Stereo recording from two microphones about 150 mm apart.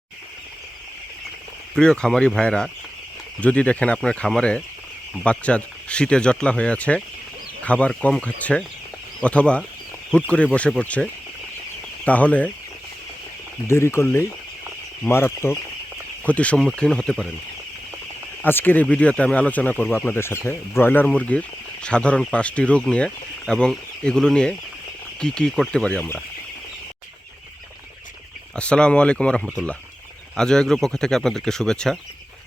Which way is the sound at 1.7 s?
5° left (ahead or behind).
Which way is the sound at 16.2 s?
10° left (ahead or behind).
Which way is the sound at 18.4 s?
15° left (ahead or behind).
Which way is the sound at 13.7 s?
15° left (ahead or behind).